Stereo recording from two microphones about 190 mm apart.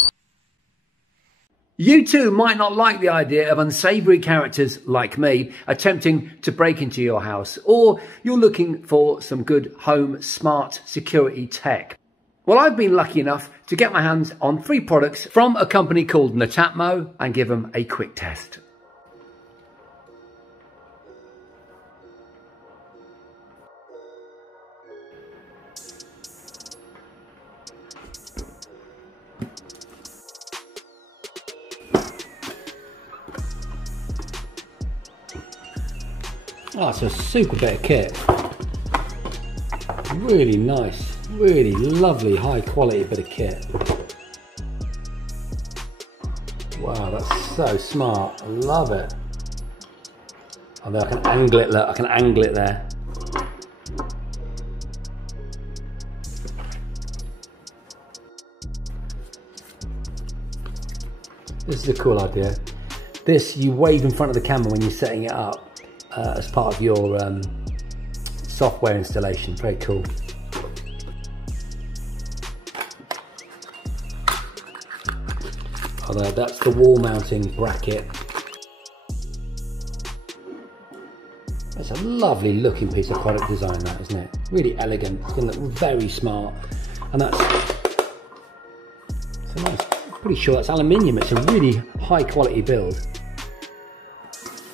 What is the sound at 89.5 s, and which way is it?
Music, centre (ahead or behind).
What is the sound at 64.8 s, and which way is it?
Speech, 15° right (ahead or behind).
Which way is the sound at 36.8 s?
40° right (ahead or behind).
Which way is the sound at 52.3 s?
35° right (ahead or behind).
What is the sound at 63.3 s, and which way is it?
Speech, 15° right (ahead or behind).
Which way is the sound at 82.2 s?
20° right (ahead or behind).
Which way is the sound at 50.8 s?
20° right (ahead or behind).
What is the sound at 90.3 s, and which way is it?
Speech, 40° right (ahead or behind).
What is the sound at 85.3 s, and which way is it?
Speech, centre (ahead or behind).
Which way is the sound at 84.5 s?
20° right (ahead or behind).